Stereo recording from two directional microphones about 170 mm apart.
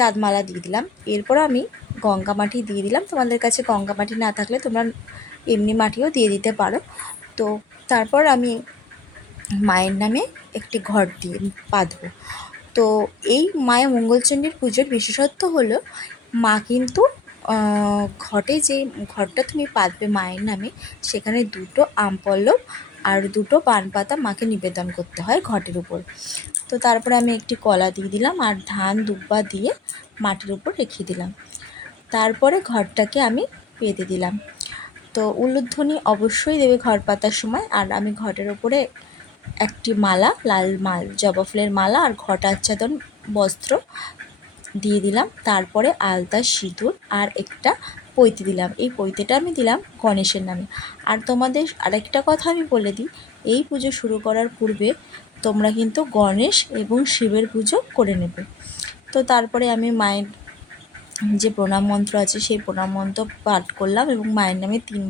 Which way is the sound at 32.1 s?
25° left (ahead or behind).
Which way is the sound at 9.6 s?
15° left (ahead or behind).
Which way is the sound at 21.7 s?
20° left (ahead or behind).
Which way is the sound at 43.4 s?
25° left (ahead or behind).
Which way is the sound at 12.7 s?
20° left (ahead or behind).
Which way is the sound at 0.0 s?
20° left (ahead or behind).